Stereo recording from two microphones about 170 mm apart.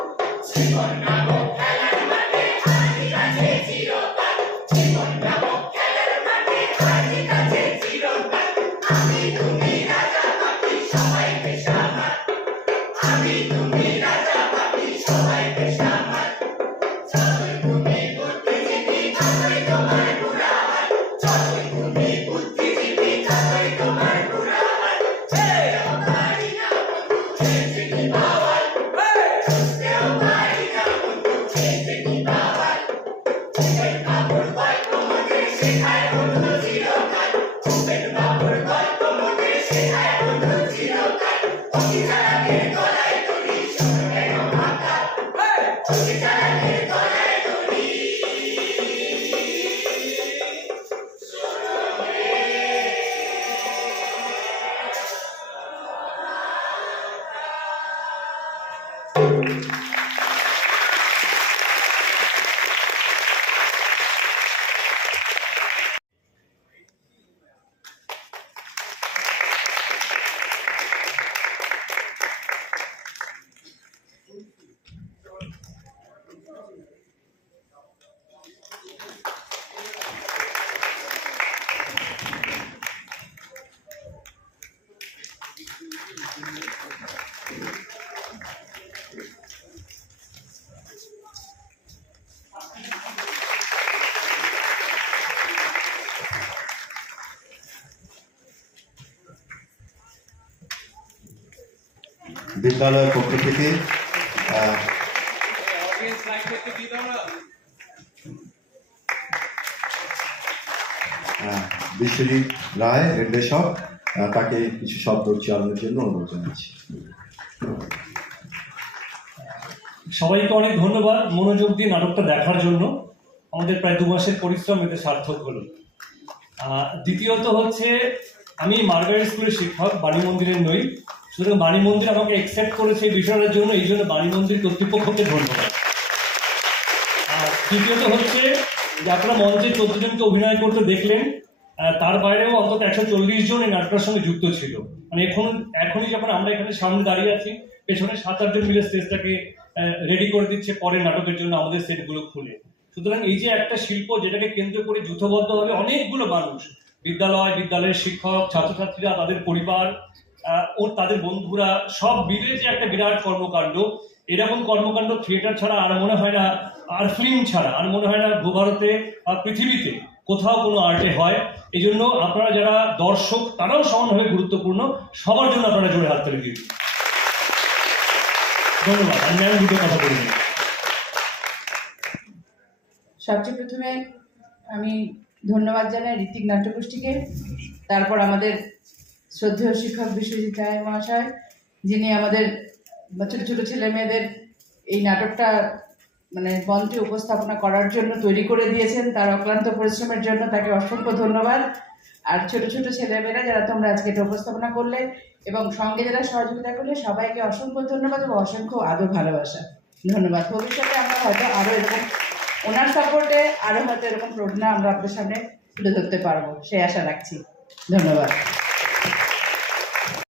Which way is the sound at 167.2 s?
25° right (ahead or behind).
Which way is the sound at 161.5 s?
25° right (ahead or behind).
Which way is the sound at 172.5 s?
25° right (ahead or behind).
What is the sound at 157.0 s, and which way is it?
A man's voice, 25° right (ahead or behind).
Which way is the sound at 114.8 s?
20° right (ahead or behind).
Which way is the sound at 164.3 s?
25° right (ahead or behind).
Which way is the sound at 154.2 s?
25° right (ahead or behind).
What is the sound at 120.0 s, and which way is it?
Speech, 20° right (ahead or behind).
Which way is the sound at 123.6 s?
20° right (ahead or behind).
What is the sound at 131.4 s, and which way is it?
Speech, 25° right (ahead or behind).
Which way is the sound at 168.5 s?
25° right (ahead or behind).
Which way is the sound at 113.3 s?
20° right (ahead or behind).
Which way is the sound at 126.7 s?
25° right (ahead or behind).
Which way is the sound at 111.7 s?
60° right (ahead or behind).